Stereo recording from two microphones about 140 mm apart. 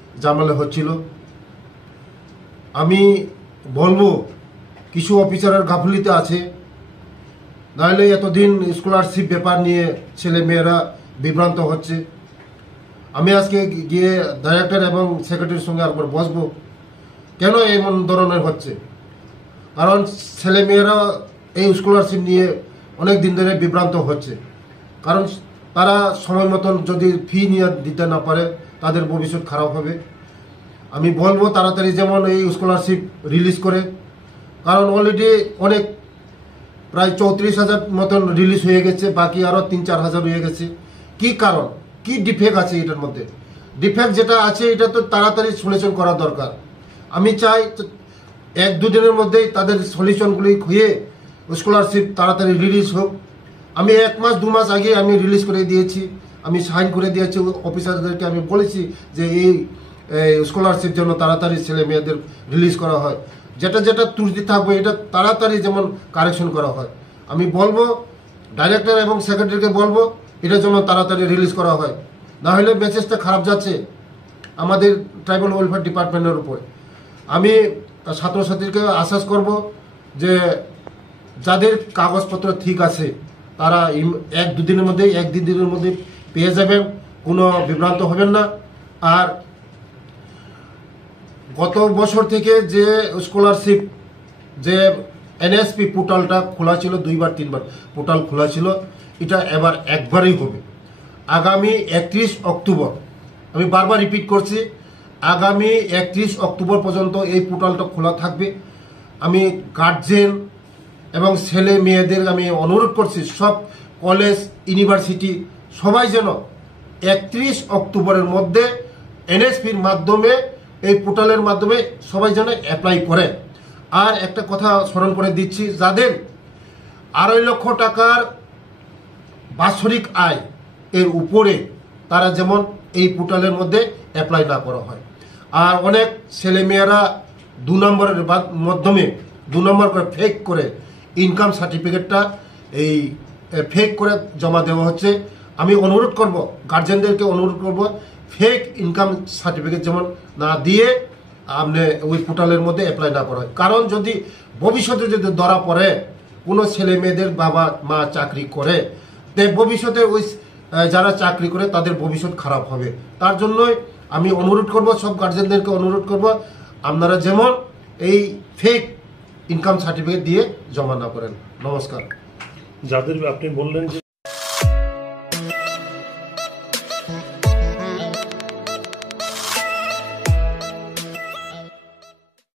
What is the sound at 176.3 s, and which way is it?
Music, centre (ahead or behind).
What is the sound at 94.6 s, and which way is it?
A man's voice, 10° right (ahead or behind).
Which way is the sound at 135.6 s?
Centre (ahead or behind).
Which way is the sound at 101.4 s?
10° right (ahead or behind).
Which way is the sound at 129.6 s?
5° right (ahead or behind).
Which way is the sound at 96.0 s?
10° right (ahead or behind).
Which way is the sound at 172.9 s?
85° right.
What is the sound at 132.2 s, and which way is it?
A man's voice, 5° right (ahead or behind).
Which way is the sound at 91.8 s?
5° right (ahead or behind).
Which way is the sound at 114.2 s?
10° right (ahead or behind).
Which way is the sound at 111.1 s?
10° right (ahead or behind).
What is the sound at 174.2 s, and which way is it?
Music, centre (ahead or behind).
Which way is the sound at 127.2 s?
5° right (ahead or behind).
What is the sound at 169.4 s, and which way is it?
A man's voice, 5° right (ahead or behind).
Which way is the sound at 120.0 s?
5° right (ahead or behind).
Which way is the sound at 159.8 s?
5° right (ahead or behind).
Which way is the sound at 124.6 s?
5° right (ahead or behind).